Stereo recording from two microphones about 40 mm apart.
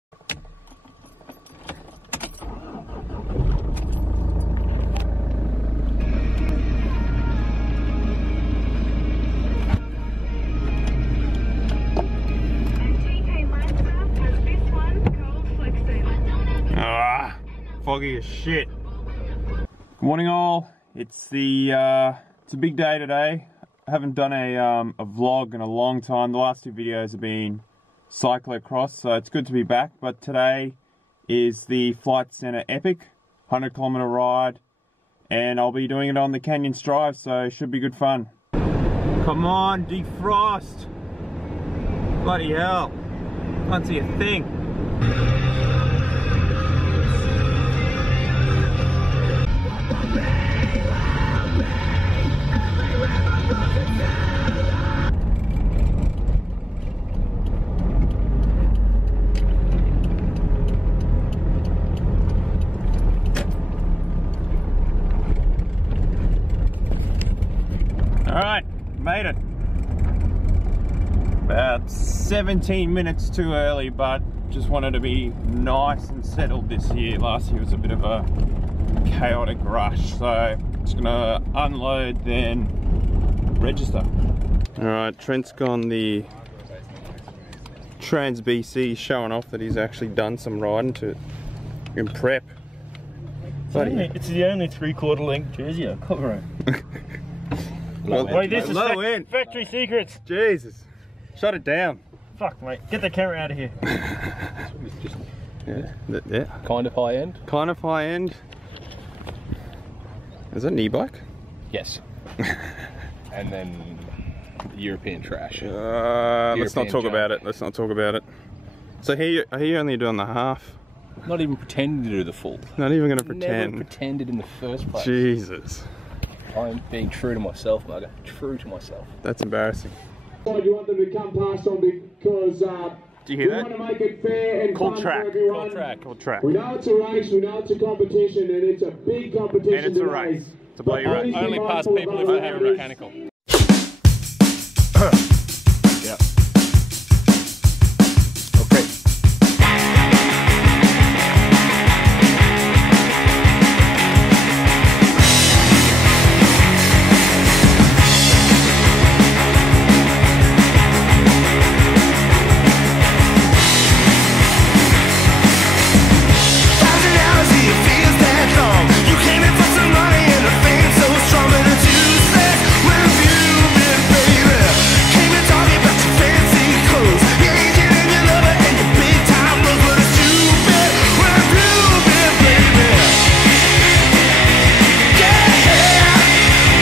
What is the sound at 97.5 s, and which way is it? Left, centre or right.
Vehicle, centre.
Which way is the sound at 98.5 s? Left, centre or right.
Centre.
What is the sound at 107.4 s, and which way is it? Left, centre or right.
Speech, centre.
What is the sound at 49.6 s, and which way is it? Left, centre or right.
Music, right.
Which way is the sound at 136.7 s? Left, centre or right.
Right.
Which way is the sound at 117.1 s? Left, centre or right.
Centre.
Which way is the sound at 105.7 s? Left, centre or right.
Centre.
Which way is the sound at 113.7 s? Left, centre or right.
Right.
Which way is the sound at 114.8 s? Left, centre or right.
Right.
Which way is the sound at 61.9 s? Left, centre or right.
Left.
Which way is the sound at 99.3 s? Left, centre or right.
Left.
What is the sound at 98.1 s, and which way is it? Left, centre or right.
Speech, centre.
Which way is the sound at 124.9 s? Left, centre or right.
Centre.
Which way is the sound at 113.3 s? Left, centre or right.
Right.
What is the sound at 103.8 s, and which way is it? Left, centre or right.
Speech, centre.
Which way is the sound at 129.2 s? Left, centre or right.
Centre.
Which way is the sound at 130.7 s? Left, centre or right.
Right.